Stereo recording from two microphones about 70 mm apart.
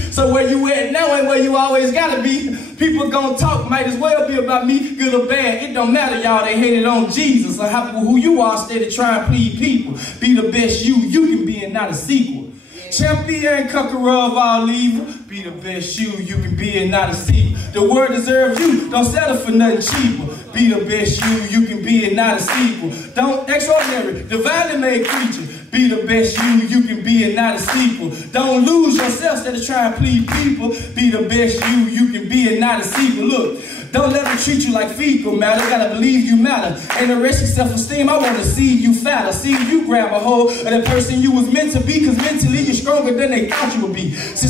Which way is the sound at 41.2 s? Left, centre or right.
Left.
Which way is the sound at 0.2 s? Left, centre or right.
Left.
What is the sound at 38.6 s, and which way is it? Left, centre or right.
Music, left.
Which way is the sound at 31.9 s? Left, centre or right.
Left.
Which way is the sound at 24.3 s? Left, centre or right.
Left.